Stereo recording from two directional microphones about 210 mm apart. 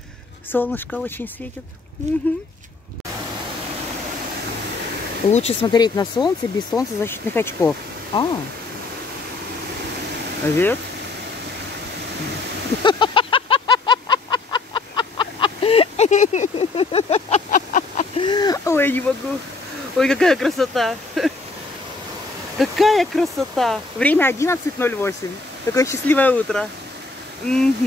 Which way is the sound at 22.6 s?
Centre (ahead or behind).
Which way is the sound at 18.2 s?
20° left (ahead or behind).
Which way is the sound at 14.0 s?
20° left (ahead or behind).